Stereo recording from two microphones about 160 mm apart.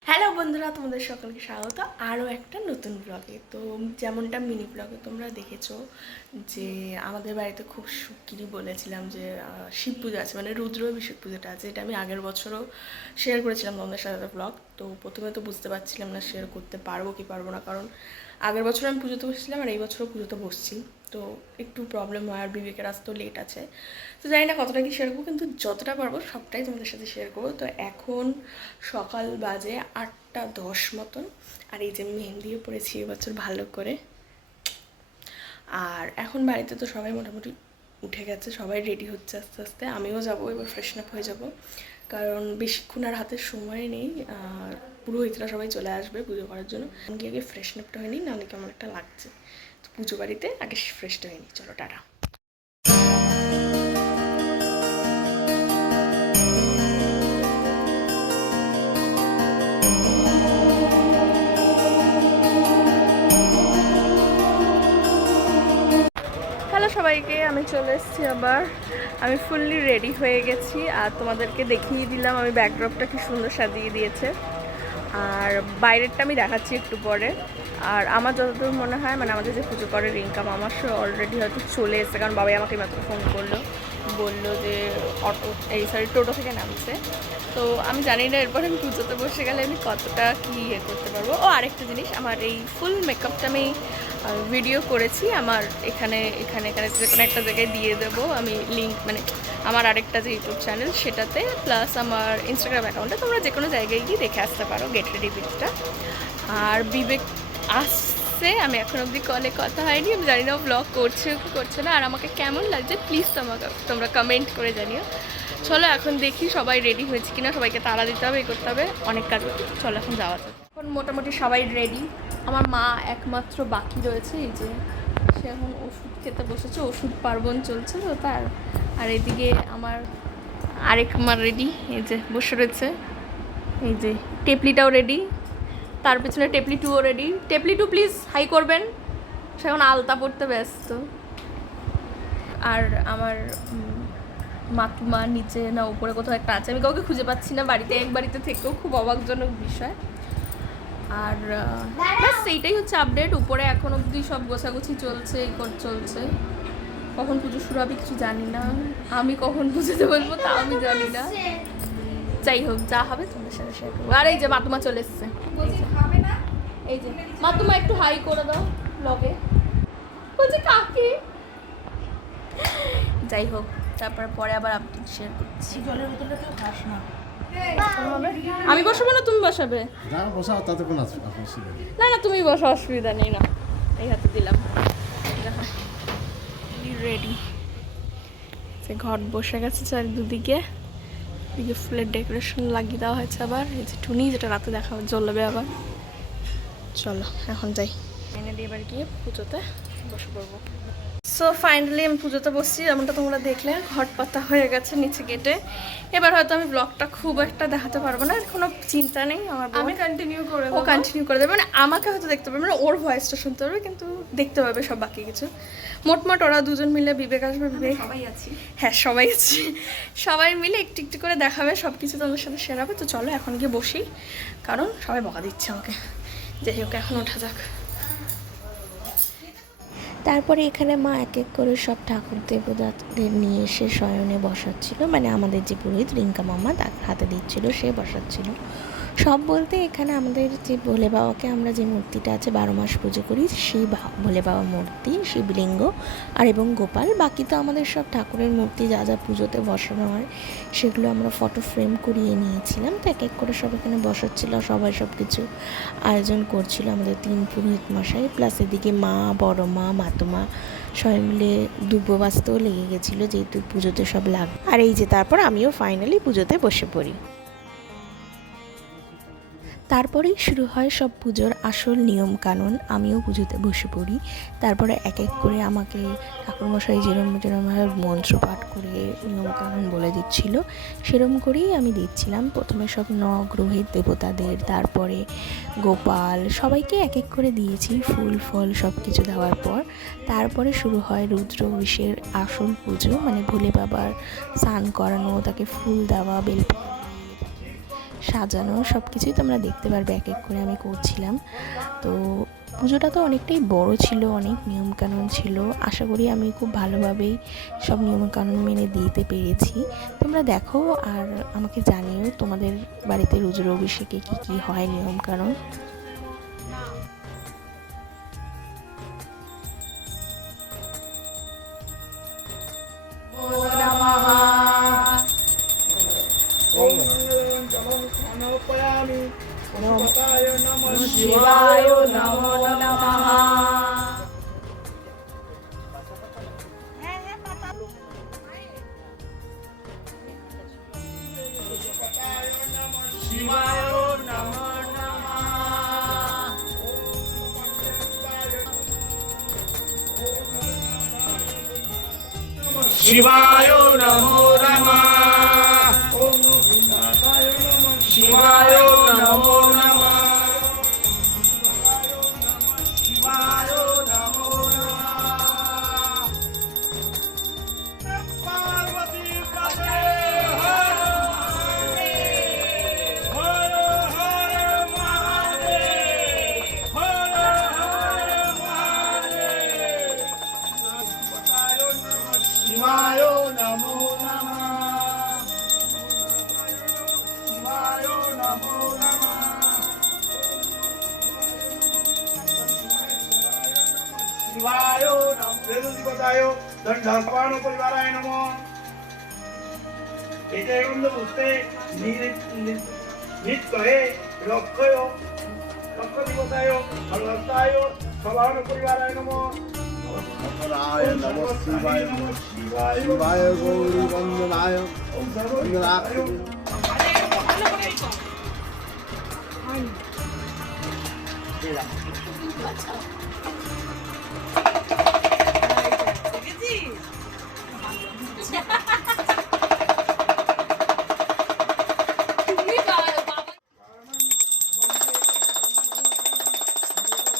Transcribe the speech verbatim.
Hello বন্ধুরা, তোমাদের সকলকে স্বাগত আরও একটা নতুন ব্লগে। তো যেমনটা মিনি ব্লগে তোমরা দেখেছো যে আমাদের বাড়িতে খুব শিগগিরই বলেছিলাম যে শিব পুজো আছে, মানে রুদ্রাভিষেক পুজোটা আছে। এটা আমি আগের বছরও শেয়ার করেছিলাম তোমাদের সাথে ব্লগ। তো প্রথমে তো বুঝতে পারছিলাম না শেয়ার করতে পারবো কি পারবো না, কারণ আগের বছর আমি পুজোতে বসেছিলাম আর এই বছরও পুজোতে বসছি, তো একটু প্রবলেম হয়। আর বিবেকের আসতেও লেট আছে, তো জানি না কতটা কি শেয়ার করবো, কিন্তু যতটা পারবো সবটাই তোমাদের সাথে শেয়ার করবো। তো এখন সকাল বাজে আটটা দশ মতন, আর এই যে মেহেন্দিও পড়েছি এবছর ভালো করে। আর এখন বাড়িতে তো সবাই মোটামুটি উঠে গেছে, সবাই রেডি হচ্ছে আস্তে আস্তে। আমিও যাবো, এবার ফ্রেশন আপ হয়ে যাব, কারণ বেশিক্ষণ আর হাতে সময় নেই। আর পুরোহিতরা সবাই চলে আসবে পুজো করার জন্য। আমি আগে ফ্রেশন আপটা হয়নি, নাহলে কেমন একটা লাগছে। তো পুজো বাড়িতে আগে ফ্রেশটা হয়নি। চলো টাটা। সবাইকে আমি চলে এসেছি আবার। আমি ফুললি রেডি হয়ে গেছি, আর তোমাদেরকে দেখিয়ে দিলাম আমি ব্যাকড্রপটা কি সুন্দর সাজিয়ে দিয়েছে। আর বাইরেরটা আমি দেখাচ্ছি একটু পরে। আর আমার যতদূর মনে হয়, মানে আমাদের যে পুজো করে রিঙ্কা মামা, সে অলরেডি হয়তো চলে এসেছে, কারণ বাবাই আমাকে মাত্র ফোন করলো, বললো যে অটো এই সরি টোটো থেকে নামছে। তো আমি জানি না এরপর আমি পুজোতে বসে গেলে আমি কতটা কী ইয়ে করতে পারবো। ও আরেকটা জিনিস, আমার এই ফুল মেকআপটা আমি ভিডিও করেছি, আমার এখানে এখানে এখানে যে কোনো একটা জায়গায় দিয়ে দেবো আমি লিঙ্ক, মানে আমার আরেকটা যে ইউটিউব চ্যানেল সেটাতে, প্লাস আমার ইনস্টাগ্রাম অ্যাকাউন্টে। তোমরা যে কোনো জায়গায় গিয়ে দেখে আসতে পারো গেট রেডি উইথটা। আর বিবেক আসছে, আমি এখন অবধি কলে কথা হয়নি, আমি জানি না ব্লগ করছে কি করছে না, আর আমাকে কেমন লাগছে প্লিজ তোমাকে তোমরা কমেন্ট করে জানিও। চলো এখন দেখি সবাই রেডি হয়েছে কিনা, সবাইকে তাড়া দিতে হবে, এ করতে হবে, অনেক কাজ করতে। চলো এখন যাওয়া যাবে। এখন মোটামুটি সবাই রেডি, আমার মা একমাত্র বাকি রয়েছে। এই যে সে এখন ওষুধ খেতে বসেছে, ওষুধ পার্বণ চলছে তো তার। আর এদিকে আমার আরেক মা রেডি, এই যে বসে রয়েছে। এই যে টেপলিটাও রেডি, তার পেছনে টেপলি টুও রেডি। টেপলি টু প্লিজ হাই করবেন, সে এখন আলতা পড়তে ব্যস্ত। আর আমার মাতুমা নিচে না উপরে কোথাও একটা আছে, আমি কাউকে খুঁজে পাচ্ছি না বাড়িতে, এক বাড়িতে থেকেও খুব অবাকজনক বিষয়। আর ব্যাস সেইটাই হচ্ছে আপডেট। উপরে এখন অবধি সব গোছাগুছি চলছে, এই করে চলছে। কখন পুজো শুরু হবে কিছু জানি না, আমি কখন পুজোতে বলবো তা আমি জানি না। যাই হোক, যা হবে তোমাদের সাথে শেয়ার করবো। আর এই যে মাতুমা চলে এসছে, এই যে মাতুমা একটু হাই করে দাও ব্লগে, বলছে কাকে। যাই হোক, তারপর পরে আবার আপডেট শেয়ার করছি। জলের বোতলটা কেউ খাস না, আমি বসাবো না তুমি বসাবে? না না তুমি বসো, অসুবিধা নেই। না এই হাতে দিলাম। রেডি, সে ঘর বসে গেছে চারিদিকে, এদিকে ফুলের ডেকোরেশন লাগিয়ে দেওয়া হয়েছে আবার। এই যে টুনি, যেটা রাতে দেখা জ্বলবে আবার। চলো এখন যাই, এনে দিয়ে এবার গিয়ে পুজোতে বসে পড়বো। সো ফাইনালি আমি পুজোতে বসছি, যেমনটা তোমরা দেখলে ঘট পাতা হয়ে গেছে নিচে গেটে। এবার হয়তো আমি ব্লগটা খুব একটা দেখাতে পারবো না, কোনো চিন্তা নেই। আমার আমি কন্টিনিউ করে ও কন্টিনিউ করে দেবে, মানে আমাকে হয়তো দেখতে পারবে, মানে ওর ভয়েসটা শুনতে পারবে, কিন্তু দেখতে পাবে সব বাকি কিছু। মোটমাট ওরা দুজন মিলে, বিবেক আসবে, বিবেক সবাই আছি, হ্যাঁ সবাই আছি, সবাই মিলে একটু একটু করে দেখাবে, সব কিছু তোমাদের সাথে শেয়ার হবে। তো চলো এখন গিয়ে বসি, কারণ সবাই বকা দিচ্ছে আমাকে। যাই হোক এখন ওঠা যাক। তারপরে এখানে মা এক এক করে সব ঠাকুর দেবতাদের নিয়ে এসে শয়নে বসাচ্ছিল, মানে আমাদের যে পুরোহিত রিঙ্কা মামা তার হাতে দিচ্ছিল, সে বসাচ্ছিল। সব বলতে এখানে আমাদের যে ভোলে বাবাকে আমরা যে মূর্তিটা আছে বারো মাস পুজো করি, সেই ভোলে বাবা মূর্তি, শিবলিঙ্গ আর এবং গোপাল, বাকি তো আমাদের সব ঠাকুরের মূর্তি যা যা পুজোতে বসানো হয় সেগুলো আমরা ফটো ফ্রেম করিয়ে নিয়েছিলাম। তো এক এক করে সব এখানে বসাচ্ছিল, সবাই সব কিছু আয়োজন করছিল আমাদের তিন পুরোহিত মশাই, প্লাস এদিকে মা, বড় মা, মাতুমা সবাই মিলে দুব্বো বাজতেও লেগে গেছিলো, যেহেতু পুজোতে সব লাগবে। আর এই যে তারপর আমিও ফাইনালি পুজোতে বসে পড়ি। তারপরেই শুরু হয় সব পুজোর আসল নিয়ম কানুন। আমিও পুজোতে বসে পড়ি। তারপরে এক এক করে আমাকে ঠাকুরমশাই যেরম যেরমভাবে মন্ত্র পাঠ করে নিয়ম কানুন বলে দিচ্ছিল, সেরম করেই আমি দিচ্ছিলাম। প্রথমে সব নগ্রহের দেবতাদের, তারপরে গোপাল, সবাইকে এক এক করে দিয়েছি ফুল ফল সব কিছু দেওয়ার পর। তারপরে শুরু হয় রুদ্র অভিষেকের আসল পুজো, মানে ভোলে বাবার স্নান করানো, তাকে ফুল দেওয়া, বেলপাতা সাজানো, সব কিছুই তোমরা দেখতে পারবে এক এক করে আমি করছিলাম। তো পুজোটা তো অনেকটাই বড় ছিল, অনেক নিয়মকানুন ছিল। আশা করি আমি খুব ভালোভাবেই সব নিয়মকানুন মেনে দিতে পেরেছি। তোমরা দেখো আর আমাকে জানিও তোমাদের বাড়িতে রুদ্র অভিষেকে কী কী হয় নিয়মকানুন। শিবায় নমো নমঃ। শিবায় নমো নমঃ। শিবায় নমো নমঃ। শিবায় নমো নমঃ। शिवाय देवदेवताय दंडास्पान परिवाराय नमः। एते गंध पुष्पे नित्ये रक्षय रक्षदेवताय हरस्ताय सवान परिवाराय नमः। राय नमः शिवाय शिवाय गौरी वंदनाय वंदनाय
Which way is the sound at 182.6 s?
15° left (ahead or behind).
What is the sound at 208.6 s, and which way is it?
A woman's voice, 15° left (ahead or behind).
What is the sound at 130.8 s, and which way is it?
A woman's voice, 5° left (ahead or behind).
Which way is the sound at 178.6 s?
25° left (ahead or behind).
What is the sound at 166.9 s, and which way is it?
A woman's voice, 35° right (ahead or behind).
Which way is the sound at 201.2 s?
Centre (ahead or behind).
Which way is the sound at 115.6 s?
5° left (ahead or behind).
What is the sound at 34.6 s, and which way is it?
Tick-tock, 5° right (ahead or behind).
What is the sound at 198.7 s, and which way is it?
Speech, 10° left (ahead or behind).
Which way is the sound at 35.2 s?
Centre (ahead or behind).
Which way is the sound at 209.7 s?
Centre (ahead or behind).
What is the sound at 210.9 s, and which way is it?
A woman's voice, 15° left (ahead or behind).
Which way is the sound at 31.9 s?
Centre (ahead or behind).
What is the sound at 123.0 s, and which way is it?
A woman's voice, 15° right (ahead or behind).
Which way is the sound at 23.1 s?
5° left (ahead or behind).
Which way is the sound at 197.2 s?
25° left (ahead or behind).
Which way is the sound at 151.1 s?
15° left (ahead or behind).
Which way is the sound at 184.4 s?
25° left (ahead or behind).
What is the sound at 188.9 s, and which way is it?
A woman's voice, 5° left (ahead or behind).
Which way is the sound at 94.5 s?
10° left (ahead or behind).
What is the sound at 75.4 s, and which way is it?
Speech, 10° left (ahead or behind).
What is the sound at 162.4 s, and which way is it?
A woman's voice, 15° left (ahead or behind).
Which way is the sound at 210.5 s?
10° right (ahead or behind).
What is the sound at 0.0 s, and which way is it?
A woman's voice, centre (ahead or behind).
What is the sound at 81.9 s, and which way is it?
Speech, 10° left (ahead or behind).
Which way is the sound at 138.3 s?
15° right (ahead or behind).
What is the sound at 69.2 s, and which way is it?
Speech, 10° left (ahead or behind).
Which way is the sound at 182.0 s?
30° left (ahead or behind).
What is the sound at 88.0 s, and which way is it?
Speech, 5° left (ahead or behind).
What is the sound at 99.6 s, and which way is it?
Speech, 5° left (ahead or behind).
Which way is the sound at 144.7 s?
15° left (ahead or behind).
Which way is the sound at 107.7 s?
5° left (ahead or behind).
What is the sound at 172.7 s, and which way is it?
Speech, 20° left (ahead or behind).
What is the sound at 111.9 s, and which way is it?
Speech, 5° left (ahead or behind).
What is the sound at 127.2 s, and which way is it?
Speech, 10° left (ahead or behind).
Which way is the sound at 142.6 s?
15° left (ahead or behind).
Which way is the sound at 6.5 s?
5° left (ahead or behind).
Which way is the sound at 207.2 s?
10° left (ahead or behind).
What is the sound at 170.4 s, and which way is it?
A woman's voice, 35° right (ahead or behind).